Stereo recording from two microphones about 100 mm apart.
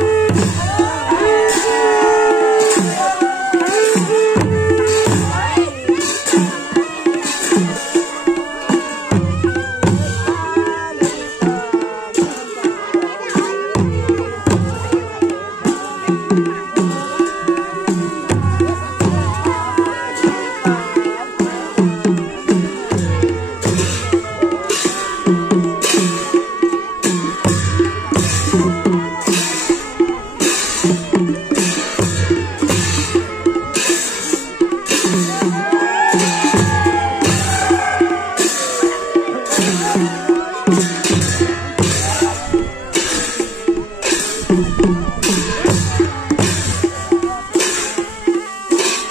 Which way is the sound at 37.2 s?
Centre (ahead or behind).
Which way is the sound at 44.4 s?
5° left (ahead or behind).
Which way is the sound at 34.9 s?
Centre (ahead or behind).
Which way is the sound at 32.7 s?
5° left (ahead or behind).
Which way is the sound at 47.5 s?
Centre (ahead or behind).